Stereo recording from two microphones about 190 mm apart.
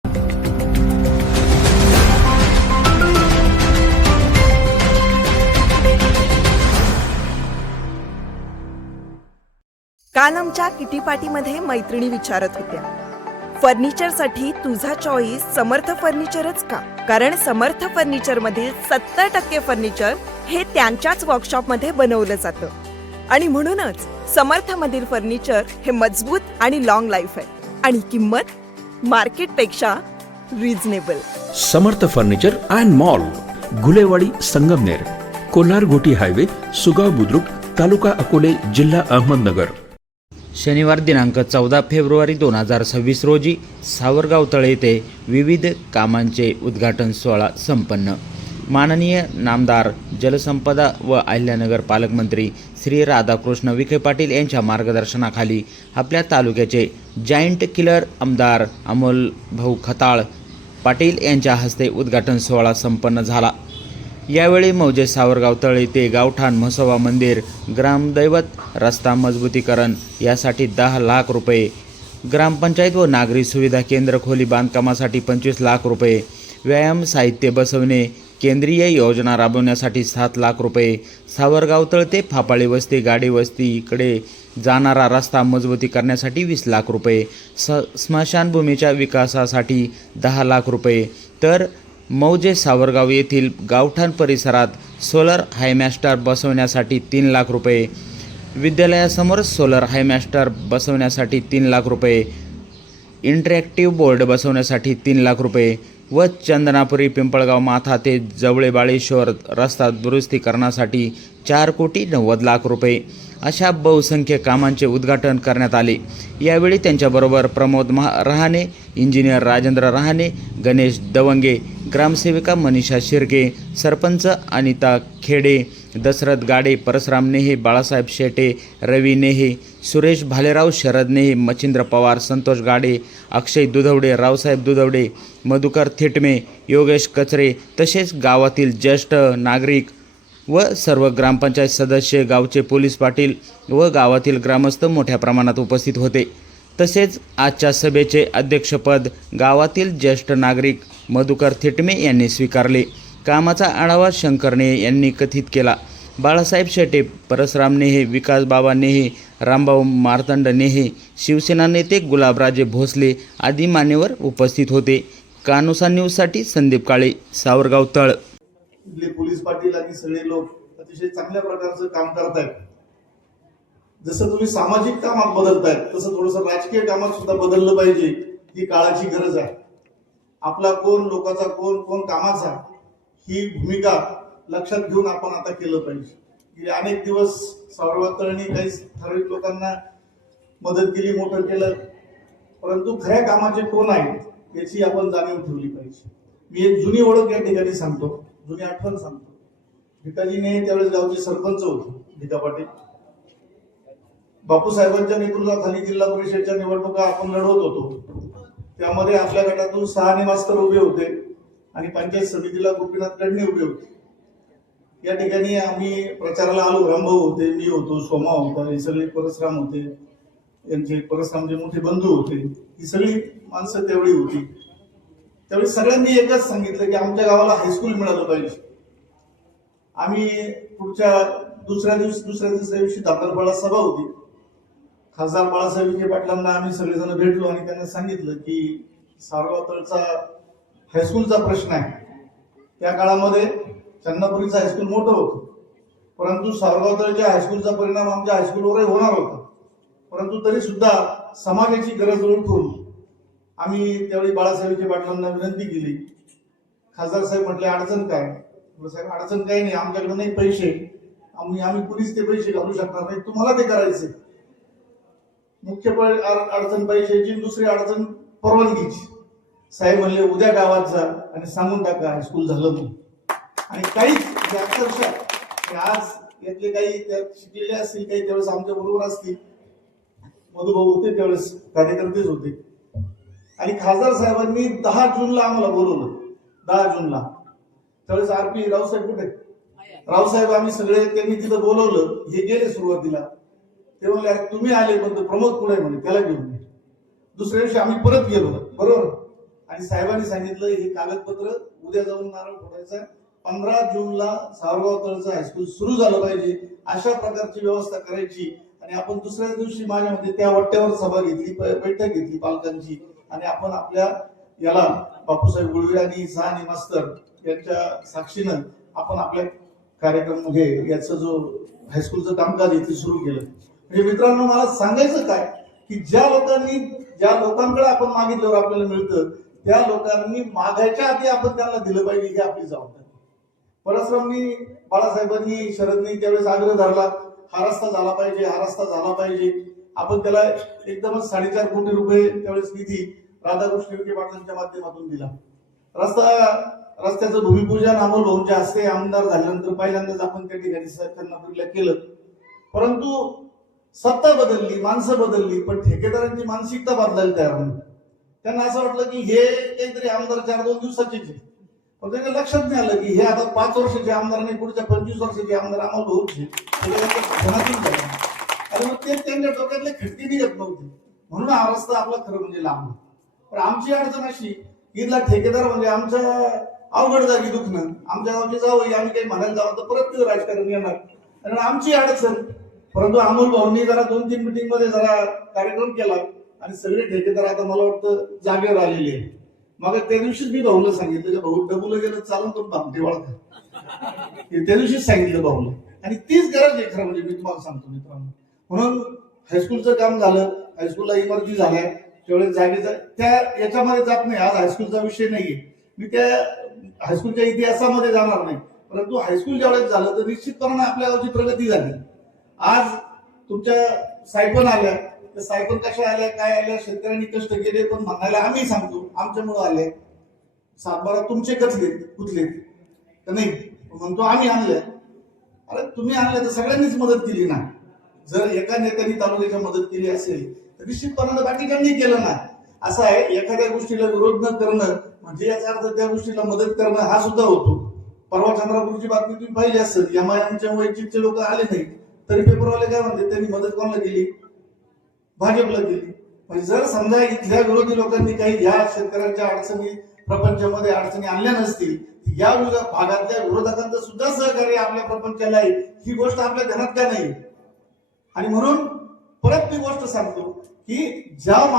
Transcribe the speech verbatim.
काल आमच्या किटी पार्टीमध्ये मैत्रिणी विचारत होत्या, फर्निचरसाठी तुझा चॉईस समर्थ फर्निचरच का? कारण समर्थ फर्निचर मधील सत्तर टक्के फर्निचर हे त्यांच्याच वर्कशॉप मध्ये बनवलं जातं आणि म्हणूनच समर्थ मधील फर्निचर हे मजबूत आणि लॉंग लाईफ आहे आणि किंमत मार्केट पेक्षा reasonable. Samarth furniture and mall, Gulewadi, Sangamner, Kolar गोटी हायवे, सुगाव बुद्रुक, तालुका अकोले, जिल्हा अहमदनगर. शनिवार दिनांक चौदा फेब्रुवारी दोन हजार सव्वीस रोजी सावरगाव तळे येथे विविध कामांचे उद्घाटन सोहळा संपन्न. माननीय नामदार जलसंपदा व अहिल्यानगर पालकमंत्री श्री राधाकृष्ण विखे पाटील यांच्या मार्गदर्शनाखाली आपल्या तालुक्याचे जायंट किलर आमदार अमोल भाऊ खताळ पाटील यांच्या हस्ते उद्घाटन सोहळा संपन्न झाला. यावेळी मौजे सावरगाव तळे ते गावठाण म्हसोबा मंदिर ग्रामदैवत रस्ता मजबूतीकरण यासाठी दहा लाख रुपये, ग्रामपंचायत व नागरी सुविधा केंद्र खोली बांधकामासाठी पंचवीस लाख रुपये, व्यायाम साहित्य बसवणे केंद्रीय योजना राबवण्यासाठी सात लाख रुपये, सावरगाव तळ ते फापाळी वस्ती गाडी वस्तीकडे जाणारा रस्ता मजबूती करण्यासाठी वीस लाख रुपये, स स्मशानभूमीच्या विकासासाठी दहा लाख रुपये, तर मौजे सावरगाव येथील गावठाण परिसरात सोलर हायमॅस्टर बसवण्यासाठी तीन लाख रुपये, विद्यालयासमोर सोलर हायमॅस्टर बसवण्यासाठी तीन लाख रुपये, इंटरॅक्टिव्ह बोर्ड बसवण्यासाठी तीन लाख रुपये व चंदनापुरी पिंपळगाव माथा ते जवळेबाळेश्वर रस्ता दुरुस्तीकरणासाठी चार कोटी नव्वद लाख रुपये अशा बहुसंख्य कामांचे उद्घाटन करण्यात आले. यावेळी त्यांच्याबरोबर प्रमोद महा रहाणे, इंजिनियर राजेंद्र रहाणे, गणेश दवंगे, ग्रामसेविका मनीषा शिर्के, सरपंच अनिता खेडे, दशरथ गाडे, परसराम नेहे, बाळासाहेब शेटे, रवी नेहे, सुरेश भालेराव, शरद नेहे, मच्छिंद्र पवार, संतोष गाडे, अक्षय दुधवडे, रावसाहेब दुधवडे, मधुकर थिटमे, योगेश कचरे तसेच गावातील ज्येष्ठ नागरिक व सर्व ग्रामपंचायत सदस्य, गावचे पोलीस पाटील व गावातील ग्रामस्थ मोठ्या प्रमाणात उपस्थित होते. तसेच आजच्या सभेचे अध्यक्षपद गावातील ज्येष्ठ नागरिक मधुकर थिटमे यांनी स्वीकारले. कामाचा आढावा शंकर नेहे यांनी कथित केला. बाळासाहेब शेटे, परसराम नेहे, विकासबाबा नेहे, रामभाऊ मार्तंड नेहे, शिवसेना नेते गुलाबराजे भोसले आदी मान्यवर उपस्थित होते. कानुसा न्यूजसाठी संदीप काळे, सावरगाव तळ. पोलीस पाटील आणि सगळे लोक अतिशय चांगल्या प्रकारचं काम करतायत. जसं तुम्ही सामाजिक कामात बदलतायत तसं थोडंसं राजकीय कामात सुद्धा बदललं पाहिजे, ही काळाची गरज आहे. आपला कोण, लोकांचा कोण, कोण कामाचा, ही भूमिका लक्षात घेऊन आपण आता केलं पाहिजे. गेले अनेक दिवस सावरगाव तळणी काही ठराविक लोकांना मदत केली, मोठं केलं, परंतु खऱ्या कामाचे कोण आहेत याची आपण जाणीव ठेवली पाहिजे. मी एक जुनी ओळख या ठिकाणी सांगतो, जुनी आठवण सांगतो. भिकाजीने त्यावेळेस गावचे सरपंच होते, भिका पाटील. बापूसाहेबांच्या नेतृत्वाखाली जिल्हा परिषदेच्या निवडणुका आपण लढवत होतो. त्यामध्ये आपल्या गटातून सहा मास्तर उभे होते आणि पंचायत समितीला गोपीनाथ कडणे उभे होते. या ठिकाणी आम्ही प्रचाराला आलो. रामभाऊ होते, मी होतो, सोमा होता, हे सगळे परसराम होते, यांचे परसरामचे मोठे बंधू होते, ही सगळी माणसं त्यावेळी होती. त्यावेळी सगळ्यांनी एकच सांगितलं की आमच्या गावाला हायस्कूल मिळालं पाहिजे. आम्ही पुढच्या दुसऱ्या दिवशी दुसऱ्या तिसऱ्या दिवशी दातरपाडा सभा होती. खासदार बाळासाहेब विखे पाटलांना आम्ही सगळेजण भेटलो आणि त्यांना सांगितलं की सावरगाव तळचा हायस्कूलचा प्रश्न आहे. त्या काळामध्ये चन्नापुरीचं हायस्कूल मोठं होतं, परंतु सावरगावतळच्या हायस्कूलचा परिणाम आमच्या हायस्कूलवरही होणार होता. परंतु तरी सुद्धा समाजाची गरज ओळखून आम्ही त्यावेळी बाळासाहेब पाटलांना विनंती केली. खासदार साहेब म्हटले अडचण काय? साहेब अडचण काही नाही, आमच्याकडे नाही पैसे, आम्ही आम्ही कुणीच ते पैसे घालू शकणार नाही, तुम्हाला ते करायचे. मुख्य अडचण पैशाची, दुसरी अडचण परवानगीची. साहेब म्हणले उद्या गावात जा आणि सांगून टाका हायस्कूल झालं म्हणून. आणि काहीच अक्षरशः आज यातले काही त्यात शिकलेले असतील, काही त्यावेळेस आमच्या बरोबर असतील, मधुभाऊ होते त्यावेळेस कार्यकर्तेच होते. आणि खासदार साहेबांनी दहा जूनला आम्हाला बोलवलं. दहा जूनला त्यावेळेस आर पी रावसाहेब कुठे? रावसाहेब आम्ही सगळे त्यांनी तिथं बोलवलं. हे गेले सुरुवातीला, ते म्हणले अरे तुम्ही आले पण प्रमोद पुढे म्हणे त्याला घेऊन ये. दुसऱ्या दिवशी आम्ही परत गेलो बरोबर. आणि साहेबांनी सांगितलं हे कागदपत्र उद्या जाऊन नारळ फोडायचा, पंधरा जूनला सावरगावतळचं हायस्कूल सुरू झालं पाहिजे, अशा प्रकारची व्यवस्था करायची. आणि आपण दुसऱ्या दिवशी माझ्या मते त्या वट्ट्यावर सभा घेतली, बैठक घेतली पालकांची. आणि आपण आपल्या याला बापूसाहेब गुळवे आणि सहानी मास्तर यांच्या साक्षीनं आपण आपल्या कार्यक्रम हे याचा जो हायस्कूलचं कामकाज इथे सुरू केलं. म्हणजे मित्रांनो मला सांगायचं काय की ज्या लोकांनी ज्या लोकांकडे आपण मागितल्यावर आपल्याला मिळतं, त्या लोकांनी मागायच्या आधी आपण त्यांना दिलं पाहिजे, ही आपली जबाबदारी. परस्परांनी बाळासाहेबांनी शरदनी त्यावेळेस आग्रह धरला, हा रस्ता झाला पाहिजे, हा रस्ता झाला पाहिजे. आपण त्याला एकदमच साडेचार कोटी रुपये त्यावेळेस निधी राधाकृष्ण विखे पाटलांच्या माध्यमातून दिला. रस्ता रस्त्याचं भूमिपूजन अमोल भाऊंच्या हस्ते आमदार झाल्यानंतर पहिल्यांदाच आपण त्या ठिकाणी चन्नापुरीला केलं. परंतु सत्ता बदलली, माणसं बदलली, पण ठेकेदारांची मानसिकता बदलायला तयार नाही. त्यांना असं वाटलं की हे काहीतरी आमदार चार दोन दिवसाचे, पण त्याच्या लक्षात नाही आलं की हे आता पाच वर्षाचे आमदार नाही, पुढच्या पंचवीस वर्षाचे आमदार अमोल भाऊचे. आणि मग ते त्यांच्या डोक्यातले खटके निघत नव्हते, म्हणून हा रस्ता आपला खरं म्हणजे लांब. पण आमची अडचण अशी, इथला ठेकेदार म्हणजे आमच्या अवघड जागी दुखणं, आमच्या गावचे जावं आम्ही काही म्हणायला जावं तर परत ते राजकारण येणार, आणि आमची अडचण. परंतु अमोल भाऊंनी जरा दोन तीन मिटिंग मध्ये जरा कार्यक्रम केला आणि सगळे ठेकेदार आता मला वाटतं जागेवर आलेले आहे. मग त्या दिवशीच मी भाऊला सांगितलं, भाऊ डबूला गेलं चालून तो भामटे वाळका, त्या दिवशीच सांगितलं भाऊला. आणि तीच गरज आहे खरं म्हणजे, मी तुम्हाला सांगतो मित्रांनो. म्हणून हायस्कूलचं काम झालं, हायस्कूलला इमारती झाल्या, त्यावेळेस जागेचा त्या याच्यामध्ये जात नाही. आज हायस्कूलचा विषय नाहीये, मी त्या हायस्कूलच्या इतिहासामध्ये जाणार नाही. परंतु हायस्कूल ज्यावेळेस झालं तर निश्चितपणे आपल्या गावची प्रगती झाली. आज तुमच्या सायपन आल्या, त्या सायपन कशा आल्या काय आल्या, शेतकऱ्यांनी कष्ट केले, पण म्हणायला आम्ही सांगतो आमच्यामुळे आले. सातबारा तुमचे कचले कुठले तर नाही म्हणतो आम्ही आणल्या. अरे तुम्ही आणल्या तर सगळ्यांनीच मदत केली ना. जर एका नेत्याने तालुक्याच्या मदत केली असेल तर निश्चितपणे बाकीच्यांनी केलं ना. असं आहे, एखाद्या गोष्टीला विरोध न करणं म्हणजे याचा अर्थ त्या गोष्टीला मदत करणं हा सुद्धा होतो. परवा चंद्रपूरची बातमी तुम्ही पाहिली असेल, एमआयएमच्या वैयक्तिकचे लोक आले नाही तरी पेपरवाले काय म्हणते त्यांनी मदत कोणाला केली? भाजपला केली. म्हणजे जर समजा इथल्या विरोधी लोकांनी काही या शेतकऱ्यांच्या अडचणी प्रपंचामध्ये अडचणी आणल्या नसतील, या भागातल्या विरोधकांचं सुद्धा सहकार्य आपल्या प्रपंचाला आहे, ही गोष्ट आपल्या ध्यानात का नाही? आणि म्हणून परत ती गोष्ट सांगतो की ज्या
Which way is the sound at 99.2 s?
55° left (ahead or behind).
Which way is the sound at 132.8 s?
Centre (ahead or behind).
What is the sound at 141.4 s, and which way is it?
Speech, centre (ahead or behind).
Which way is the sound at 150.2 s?
50° left (ahead or behind).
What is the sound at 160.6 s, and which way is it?
Speech, centre (ahead or behind).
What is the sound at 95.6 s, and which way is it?
A man's voice, centre (ahead or behind).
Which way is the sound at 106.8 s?
Centre (ahead or behind).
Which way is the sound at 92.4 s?
Centre (ahead or behind).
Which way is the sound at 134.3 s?
Centre (ahead or behind).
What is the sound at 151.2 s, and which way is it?
Speech, centre (ahead or behind).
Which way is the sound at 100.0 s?
Centre (ahead or behind).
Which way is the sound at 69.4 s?
Centre (ahead or behind).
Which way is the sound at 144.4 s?
50° left (ahead or behind).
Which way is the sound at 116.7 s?
Centre (ahead or behind).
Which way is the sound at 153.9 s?
Centre (ahead or behind).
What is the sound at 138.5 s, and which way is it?
Speech, centre (ahead or behind).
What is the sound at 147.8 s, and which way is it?
Speech, centre (ahead or behind).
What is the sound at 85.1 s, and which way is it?
A man's voice, centre (ahead or behind).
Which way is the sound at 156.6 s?
Centre (ahead or behind).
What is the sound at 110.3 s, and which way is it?
A man's voice, centre (ahead or behind).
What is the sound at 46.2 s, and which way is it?
A man's voice, centre (ahead or behind).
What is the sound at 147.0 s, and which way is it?
Speech, 50° left (ahead or behind).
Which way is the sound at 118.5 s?
Centre (ahead or behind).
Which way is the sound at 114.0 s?
Centre (ahead or behind).